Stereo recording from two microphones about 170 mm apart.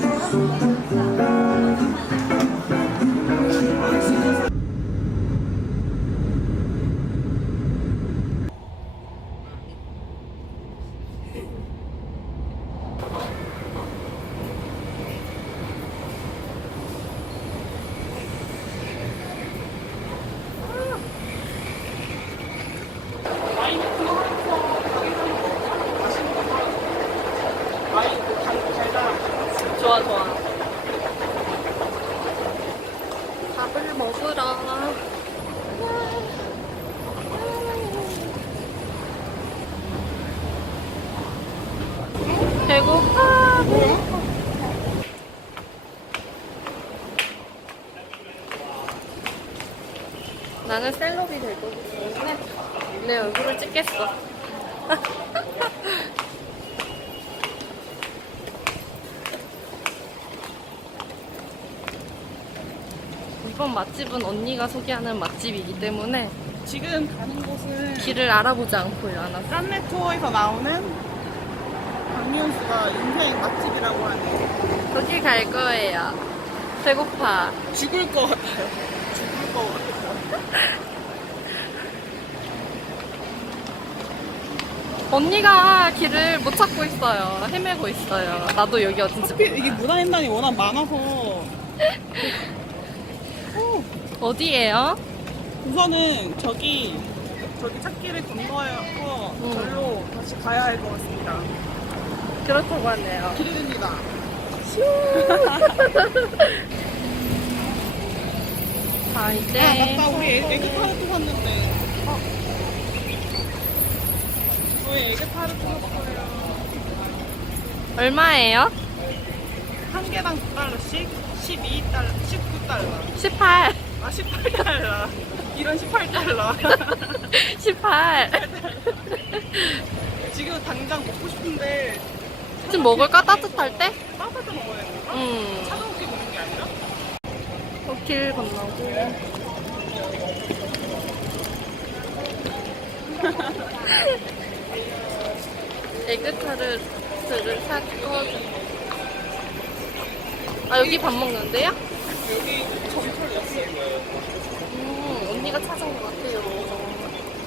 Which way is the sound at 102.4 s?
10° left (ahead or behind).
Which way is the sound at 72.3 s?
25° right (ahead or behind).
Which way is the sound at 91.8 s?
Centre (ahead or behind).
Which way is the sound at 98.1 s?
5° left (ahead or behind).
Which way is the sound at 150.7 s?
Centre (ahead or behind).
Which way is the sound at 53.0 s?
15° left (ahead or behind).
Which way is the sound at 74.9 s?
10° left (ahead or behind).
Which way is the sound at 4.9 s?
Centre (ahead or behind).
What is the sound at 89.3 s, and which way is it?
Speech, 50° left (ahead or behind).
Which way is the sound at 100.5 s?
20° left (ahead or behind).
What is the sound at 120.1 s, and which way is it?
Speech, 5° right (ahead or behind).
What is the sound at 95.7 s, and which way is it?
Speech, 40° left (ahead or behind).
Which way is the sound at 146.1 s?
5° right (ahead or behind).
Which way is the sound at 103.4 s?
30° left (ahead or behind).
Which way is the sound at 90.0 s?
35° left (ahead or behind).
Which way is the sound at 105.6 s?
10° right (ahead or behind).